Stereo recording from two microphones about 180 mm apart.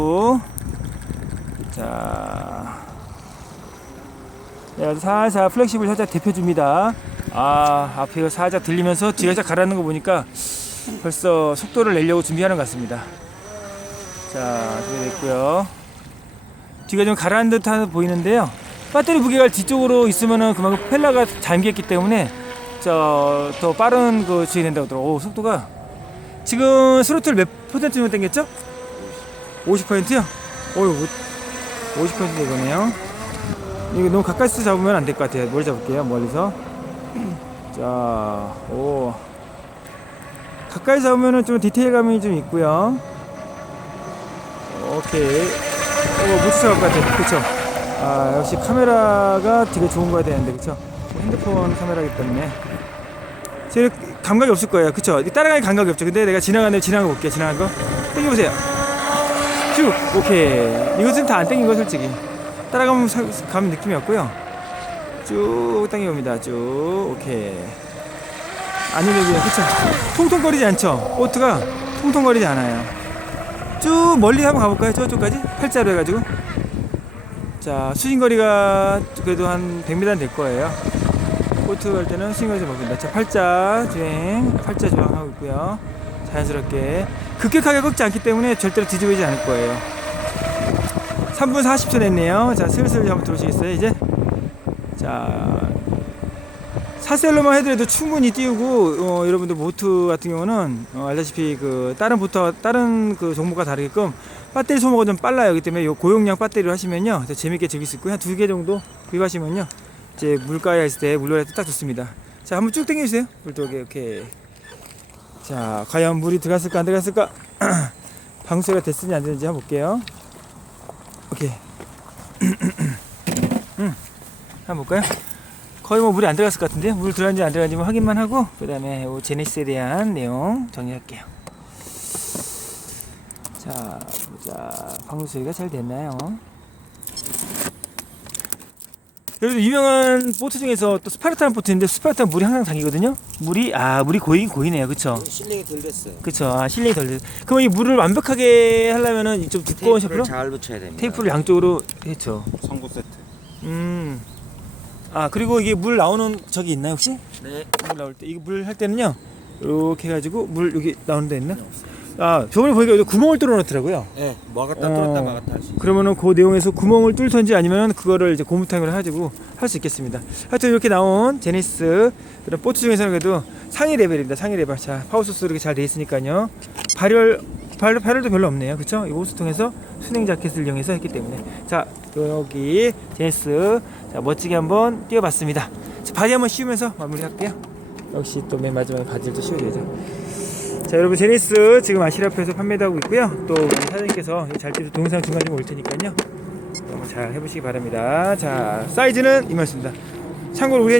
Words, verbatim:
자, 살살 플렉시블 살짝 데펴줍니다. 아, 앞에 살짝 들리면서 뒤에 살짝 가라앉는 거 보니까 벌써 속도를 내려고 준비하는 것 같습니다. 자, 그게 됐고요. 뒤가 좀 가라앉은 듯한 보이는데요. 배터리 무게가 뒤쪽으로 있으면은 그만큼 프펠러가 잠겼기 때문에 저 더 빠른 그 주행이 된다고 하더라고요. 오, 속도가 지금 스로틀 몇 퍼센트면 당겼죠? 오십 퍼센트요? 오유, 오십 퍼센트 이거네요. 이거 너무 가까이서 잡으면 안 될 것 같아요. 멀리 잡을게요. 멀리서. 자, 오, 가까이 잡으면은 좀 디테일감이 좀 있고요. 오케이. 오, 못 쫓아갈 것 같아요. 그쵸? 아, 역시 카메라가 되게 좋은 거야 되는데, 그쵸? 핸드폰 카메라이기 때문에 제 감각이 없을 거예요. 그쵸? 따라가는 감각이 없죠. 근데 내가 지나가는 데 지나간 거 볼게요. 지나간 거 땡겨보세요. 쭉. 오케이. 이것은 다 안 땡긴 거 솔직히 따라가면 사, 가면 느낌이 없고요. 쭉 당겨봅니다. 쭉. 오케이. 안전하게. 그쵸? 통통거리지 않죠? 보트가 통통거리지 않아요. 쭉 멀리 한번 가볼까요? 저쪽까지 팔자로 해가지고. 자, 수신거리가 그래도 한 백 미터는 될 거예요. 보트 갈 때는 수신거리 좀 먹습니다. 자, 팔자 주행, 팔자 주행하고 있고요. 자연스럽게 급격하게 꺾지 않기 때문에 절대로 뒤집어지지 않을 거예요. 삼 분 사십 초 냈네요. 자, 슬슬 한번 들어오시겠어요 이제? 자, 사셀로만 해도 충분히 띄우고, 어, 여러분들 보트 같은 경우는 어, 알다시피 그 다른 보트와 다른 그 종목과 다르게끔 배터리 소모가 좀 빨라요. 그렇기 때문에 요 고용량 배터리로 하시면요 재밌게 즐길 수 있고요. 한 두 개 정도 구입하시면요 이제 물가에 있을 때 물놀이 할 때 딱 좋습니다. 자, 한번 쭉 당겨주세요. 물도게. 오케이. 자, 과연 물이 들어갔을까 안 들어갔을까? 방수가 됐는지 안 됐는지 한번 볼게요. 오케이. 음, 한번 볼까요? 거의 뭐 물이 안 들어갔을 것 같은데요. 물 들어갔는지 안 들어갔는지 확인만 하고 그 다음에 요 제네시스에 대한 내용 정리할게요. 자, 보자. 방수 처리가 잘 됐나요? 여러분, 유명한 보트 중에서 또 스파르타는 보트인데 스파르타는 물이 항상 잠기거든요. 물이 아 물이 고이긴 고이네요. 그쵸? 실링이 덜 됐어요. 그쵸? 아, 실링이 덜 됐어요. 그럼 이 물을 완벽하게 하려면은 좀 두꺼운 샤프로 잘 붙여야 됩니다. 테이프를 양쪽으로 했죠. 선구 세트. 음. 아, 그리고 이게 물 나오는 저기 있나요 혹시? 네. 물 나올 때 이거 물 할 때는요 이렇게 해가지고 물 여기 나오는 데 있나? 아, 저번에 보니까 여기 구멍을 뚫어 놓더라고요. 네, 막았다 뚫었다 어, 막았다 할 수 있어요. 그러면은 그 내용에서 구멍을 뚫던지 아니면 그거를 이제 고무탕으로 해가지고 할 수 있겠습니다. 하여튼 이렇게 나온 제네시스 그런 보트 중에서는 그래도 상위 레벨입니다. 상위 레벨. 자, 파워소스 이렇게 잘 돼 있으니까요. 발열, 발, 발열도 별로 없네요. 그쵸? 이 호스 통해서 순행 자켓을 이용해서 했기 때문에. 자, 여기 제네시스 자, 멋지게 한번 띄워봤습니다. 자, 바디 한번 씌우면서 마무리할게요. 역시 또 맨 마지막에 바디를 또 씌워줘야죠. 자, 여러분, 제네시스 지금 아시라프에서 판매도 하고 있고요. 또 우리 사장님께서 잘 띄워서 동영상 중간중간 올 테니까요. 잘 해보시기 바랍니다. 자, 사이즈는 이만습니다. 참고로 우리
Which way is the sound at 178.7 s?
10° left (ahead or behind).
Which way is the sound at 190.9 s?
15° left (ahead or behind).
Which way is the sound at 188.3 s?
25° right (ahead or behind).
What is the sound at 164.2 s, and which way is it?
Speech, 30° right (ahead or behind).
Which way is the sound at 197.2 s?
10° left (ahead or behind).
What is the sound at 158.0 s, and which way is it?
Speech, centre (ahead or behind).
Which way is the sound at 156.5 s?
20° right (ahead or behind).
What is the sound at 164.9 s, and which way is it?
Speech, 45° right (ahead or behind).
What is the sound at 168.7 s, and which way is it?
Speech, 5° left (ahead or behind).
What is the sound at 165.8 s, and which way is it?
Speech, 10° left (ahead or behind).